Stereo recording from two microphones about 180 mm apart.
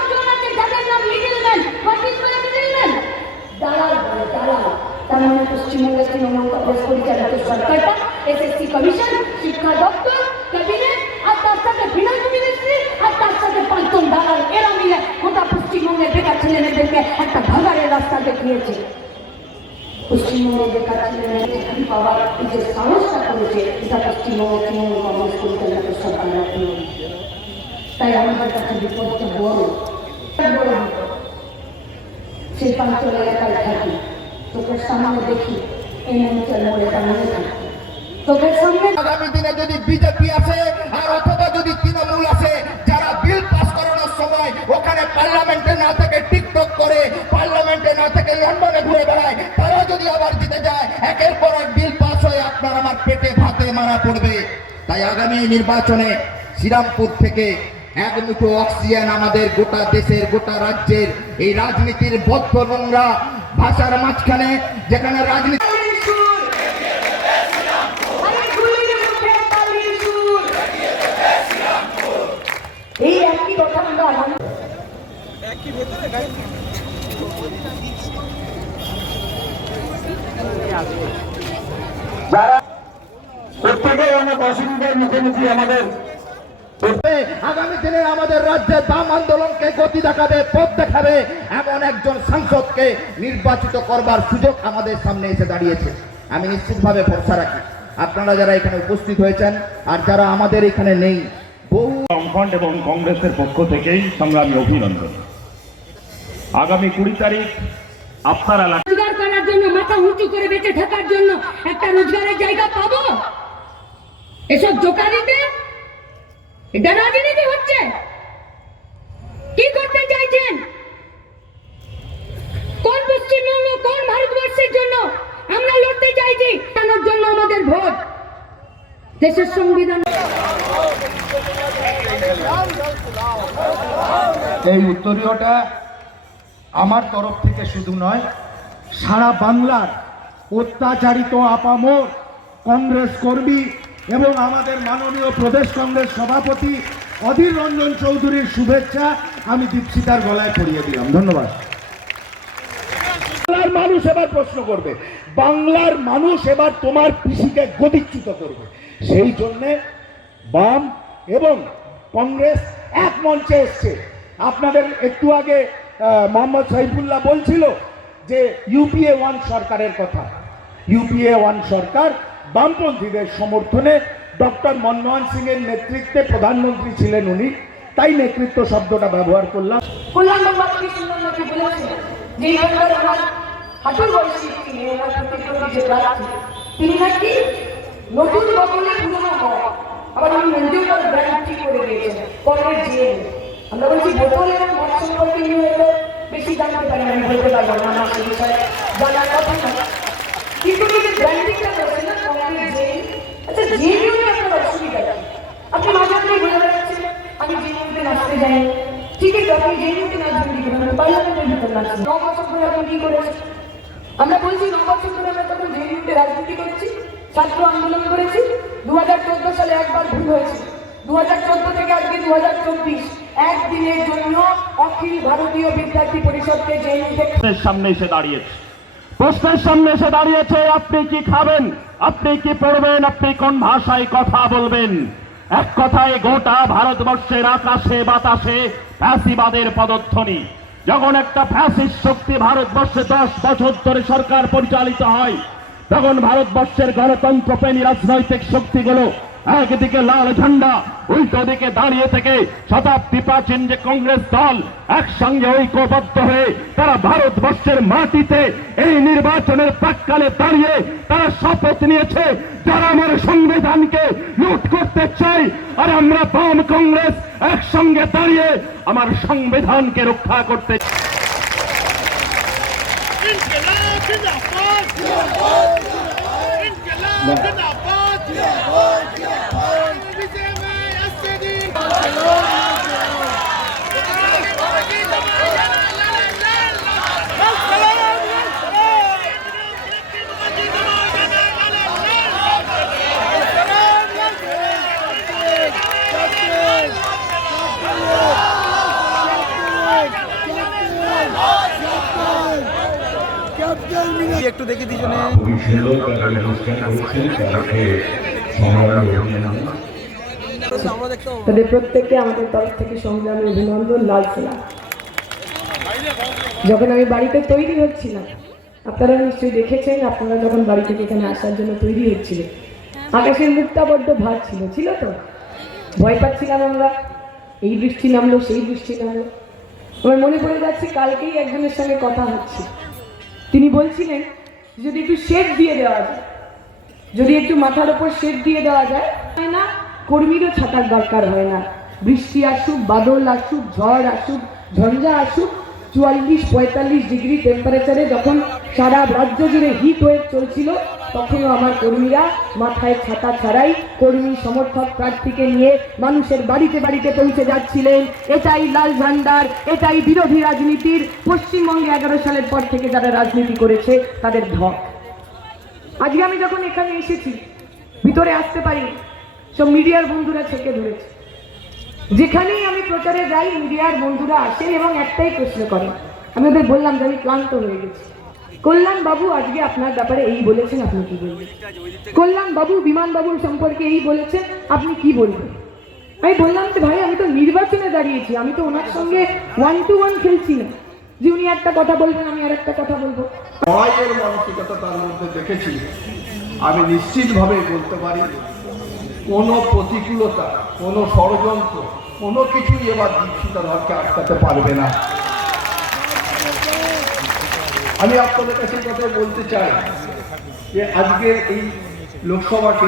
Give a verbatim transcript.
তোমাদের যাদের নাম middleman, what is called middleman? দালাল বলে, দালাল। তার মানে পশ্চিমবঙ্গের তৃণমূল কংগ্রেস পরিচালিত সরকারটা, এসএসসি কমিশন, শিক্ষা দপ্তর, ক্যাবিনেট আর তার সাথে ফিনান্স মিনিস্ট্রি আর তার সাথে পাঁচজন দালাল, এরা মিলে গোটা পশ্চিমবঙ্গের বেকার ছেলেমেয়েদেরকে একটা ভাগাড়ের রাস্তা দেখিয়েছে। পশ্চিমবঙ্গের বেকার ছেলেমেয়েদের চাকরি পাওয়ার যে সাহসটা করেছে, এটা পশ্চিমবঙ্গের তৃণমূল কংগ্রেস পরিচালিত সরকারের। তাই আমাদের কাছে বিপদটা বড় বড়। শিল্পাঞ্চল এলাকায় থাকি, চোখের সামনে দেখি এই অঞ্চল মরে দাঁড়িয়ে থাকি, চোখের সামনে। আগামী দিনে যদি বিজেপি আসে আর অথবা যদি তৃণমূল আসে, যারা বিল পাস করানোর সময় ওখানে পার্লামেন্টে না থেকে টিকটক করে, পার্লামেন্টে না থেকে লন্ডনে ঘুরে বেড়ায়, তারা যদি আবার জিতে যায়, একের পর এক বিল পাস হয়ে আপনার আমার পেটে ভাতে মারা পড়বে। তাই আগামী নির্বাচনে শ্রীরামপুর থেকে এক মুঠো অক্সিজেন আমাদের গোটা দেশের, গোটা রাজ্যের এই রাজনীতির বদ্ধ নোংরা ভাষার মাঝখানে, যেখানে রাজনীতি এই একই কথা আমরা একই ভেতরে যারা প্রত্যেকে অনেক অসুবিধার মুখোমুখি আমাদের। আগামী দিনে আমাদের রাজ্যে বাম আন্দোলনকে গতি দেখাবে, পথ দেখাবে এমন একজন সাংসদকে নির্বাচিত করবার সুযোগ আমাদের সামনে এসে দাঁড়িয়েছে। আমি নিশ্চিতভাবে ভরসা রাখি আপনারা যারা এখানে উপস্থিত হয়েছেন আর যারা আমাদের এখানে নেই, বহু বামফ্রন্ট এবং কংগ্রেসের পক্ষ থেকেই সংগ্রামী অভিনন্দন। আগামী কুড়ি তারিখ আপনারা রোজগার করার জন্য, মাথা উঁচু করে বেঁচে থাকার জন্য একটা রোজগারের জায়গা পাবো, এসব জোকারিতে এটা রাজনীতি হচ্ছে। কি করতে চাইছেন? কোন পশ্চিমবঙ্গ, কোন ভারতবর্ষের জন্য আমরা লড়তে চাইছি? তার জন্য আমাদের ভোট, দেশের সংবিধান। এই উত্তরীয়টা আমার তরফ থেকে শুধু নয়, সারা বাংলার অত্যাচারিত আপামর কংগ্রেস কর্মী এবং আমাদের মাননীয় প্রদেশ কংগ্রেস সভাপতি অধীর রঞ্জন চৌধুরীর শুভেচ্ছা আমি দীপশিতার গলায় পরিয়ে দিলাম। ধন্যবাদ। বাংলার মানুষ এবার প্রশ্ন করবে, বাংলার মানুষ এবার তোমার পিসিকে গদিচ্যুত করবে। সেই জন্যে বাম এবং কংগ্রেস এক মঞ্চে এসছে। আপনাদের একটু আগে মোহাম্মদ সাইফুল্লাহ বলছিল যে ইউপিএ ওয়ান সরকারের কথা। ইউপিএ ওয়ান সরকার বামপন্থীদের সমর্থনে ডক্টর মনমোহন সিং এর নেতৃত্বে প্রধানমন্ত্রী ছিলেন উনি, তাই নেতৃত্ব শব্দটা ব্যবহার করলাম। তিনি নাকি নতুন বদলে পুরনো হয়, আবার আমি মঞ্জুর ব্র্যান্ড ঠিক করে দিয়েছেন পরের জেল। আমরা বলছি বোতলের মত সম্পর্কে নিয়ে হয়তো বেশি জানতে পারি, আমি বলতে পারবো না, আমার সেই বিষয়ে জানার কথা না, কিন্তু যদি ব্র্যান্ডিংটা করছেন না পরের জেল, আচ্ছা জেল হলে আপনার অসুবিধা আছে। আপনি মাঝে মাঝে বলে বেড়াচ্ছেন আমি জেল মধ্যে নাচতে যাই, ঠিক আছে আপনি জেল মধ্যে নাচবেন কি করে? পার্লামেন্টের ভিতর নাচছেন। ন বছর ধরে আপনি কি করেছেন? আমরা বলছি ন বছর ধরে আমরা তখন জেএনইউতে রাজনীতি করেছি, ছাত্র আন্দোলন করেছি। দু হাজার চোদ্দ সালে একবার ভুল হয়েছে, দু হাজার চোদ্দ থেকে আজকে দু হাজার চব্বিশ একদিনের জন্য অখিল ভারতীয় বিদ্যার্থী পরিষদকে জেএনইউতে সামনে এসে দাঁড়িয়েছে, প্রশ্নের সামনে এসে দাঁড়িয়েছে আপনি কি খাবেন, আপনি কি পড়বেন, আপনি কোন ভাষায় কথা বলবেন। এক কথায় গোটা ভারতবর্ষের আকাশে বাতাসে ফ্যাসিবাদের পদধ্বনি। যখন একটা ফ্যাসিস্ট শক্তি ভারতবর্ষে দশ বছর ধরে সরকার পরিচালিত হয়, তখন ভারতবর্ষের গণতন্ত্র প্রেমী রাজনৈতিক শক্তিগুলো একদিকে লাল ঝান্ডা, উল্টো দিকে দাঁড়িয়ে থেকে শতাব্দী প্রাচীন যে কংগ্রেস দল একসঙ্গে ঐক্যবদ্ধ হয়ে তারা ভারতবর্ষের মাটিতে এই নির্বাচনের প্রাক্কালে দাঁড়িয়ে তারা শপথ নিয়েছে যারা আমার সংবিধানকে লুট করতে চাই, আর আমরা বাম কংগ্রেস একসঙ্গে দাঁড়িয়ে আমার সংবিধানকে রক্ষা করতে একটু দেখে দিজনে তাদের প্রত্যেককে আমাদের তরফ থেকে সংগ্রামী অভিনন্দন, লাল ছিলাম। যখন আমি বাড়িতে তৈরি হচ্ছিলাম, আপনারা নিশ্চয়ই দেখেছেন, আপনারা যখন বাড়ি থেকে এখানে আসার জন্য তৈরি হচ্ছিল, আকাশের মুখটা বড্ড ভার ছিল ছিল তো ভয় পাচ্ছিলাম আমরা, এই বৃষ্টি নামলো সেই বৃষ্টি নামলো। আমার মনে পড়ে যাচ্ছে কালকেই একজনের সঙ্গে কথা হচ্ছে, তিনি বলছিলেন যদি একটু শেড দিয়ে দেওয়া যায়, যদি একটু মাথার ওপর শেড দিয়ে দেওয়া যায় না, কর্মীরও ছাতার দরকার হয় না। বৃষ্টি আসুক, বাদল আসুক, ঝড় আসুক, ঝঞ্ঝা আসুক, চুয়াল্লিশ পঁয়তাল্লিশ ডিগ্রি টেম্পারেচারে যখন সারা রাজ্য জুড়ে হিট ওয়েভ চলছিল, তখনও আমার কর্মীরা মাথায় ছাতা ছাড়াই কর্মী সমর্থক প্রার্থীকে নিয়ে মানুষের বাড়িতে বাড়িতে পৌঁছে যাচ্ছিলেন। এটাই লাল ঝান্ডার, এটাই বিরোধী রাজনীতির পশ্চিমবঙ্গে এগারো সালের পর থেকে যারা রাজনীতি করেছে তাদের ঢক। আজকে আমি যখন এখানে এসেছি, ভিতরে আসতে পারিনি, সব মিডিয়ার বন্ধুরা ছেকে ধরেছে। যেখানেই আমি প্রচারে যাই মিডিয়ার বন্ধুরা আসেন এবং একটাই প্রশ্ন করেন, আমি ওদের বললাম যে আমি ক্লান্ত হয়ে গেছি। কল্যাণ বাবু আজকে আপনার ব্যাপারে এই বলেছেন, আপনি কি বলবেন? কল্যাণ বাবু বিমান বাবুর সম্পর্কে এই বলেছেন, আপনি কি বলবেন? আমি বললাম যে ভাই আমি তো নির্বাচনে দাঁড়িয়েছি, আমি তো ওনার সঙ্গে ওয়ান টু ওয়ান খেলছি না যে উনি একটা কথা বলবেন আমি আর একটা কথা বলবো। লড়াইয়ের মানসিকতা তার মধ্যে দেখেছি। আমি নিশ্চিতভাবে বলতে পারি কোনো প্রতিকূলতা, কোনো ষড়যন্ত্র, কোনো কিছুই এবার দীক্ষিতা ধরকে আটকাতে পারবে না। আমি আপনাদের কাছে কথা বলতে চাই যে আজকের এই লোকসভাকে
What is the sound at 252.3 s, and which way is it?
A man's voice, 20° right (ahead or behind).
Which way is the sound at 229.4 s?
20° right (ahead or behind).